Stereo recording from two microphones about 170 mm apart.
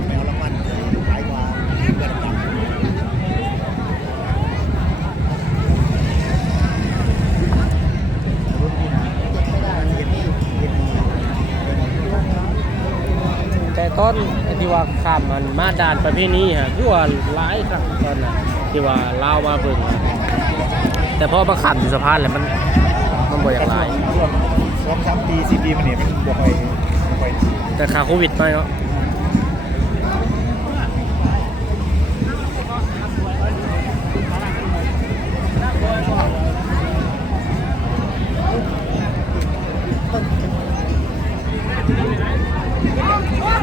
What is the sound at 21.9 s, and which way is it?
Speech, 10° right (ahead or behind).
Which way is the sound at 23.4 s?
20° right (ahead or behind).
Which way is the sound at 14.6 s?
20° right (ahead or behind).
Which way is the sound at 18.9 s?
40° right (ahead or behind).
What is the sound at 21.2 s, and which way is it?
Speech, 30° right (ahead or behind).